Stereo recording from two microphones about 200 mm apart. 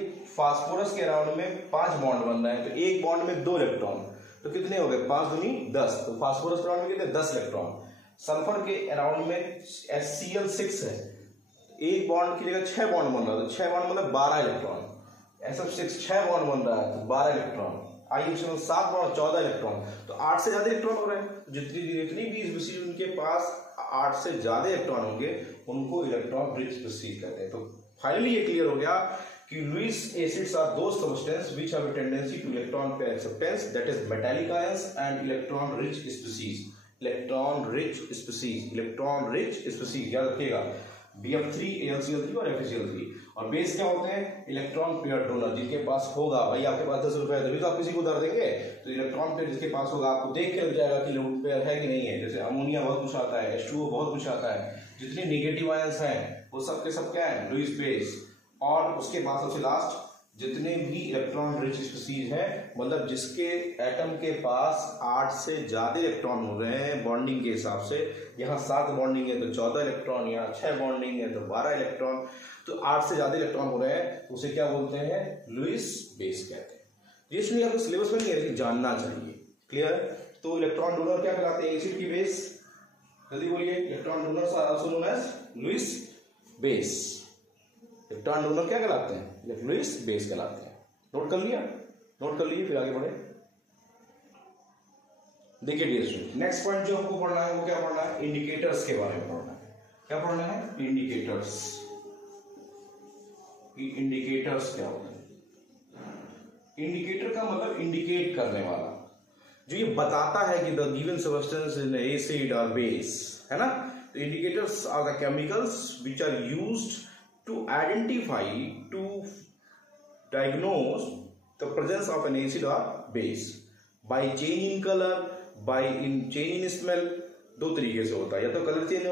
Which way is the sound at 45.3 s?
15° left (ahead or behind).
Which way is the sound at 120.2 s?
10° left (ahead or behind).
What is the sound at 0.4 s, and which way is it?
A man's voice, centre (ahead or behind).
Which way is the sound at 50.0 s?
15° left (ahead or behind).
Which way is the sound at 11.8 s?
15° left (ahead or behind).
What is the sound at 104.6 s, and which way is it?
A man's voice, centre (ahead or behind).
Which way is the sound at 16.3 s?
15° left (ahead or behind).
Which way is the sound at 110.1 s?
15° left (ahead or behind).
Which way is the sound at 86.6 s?
20° right (ahead or behind).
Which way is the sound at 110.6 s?
Centre (ahead or behind).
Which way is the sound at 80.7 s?
15° right (ahead or behind).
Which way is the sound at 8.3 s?
Centre (ahead or behind).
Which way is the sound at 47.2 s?
15° left (ahead or behind).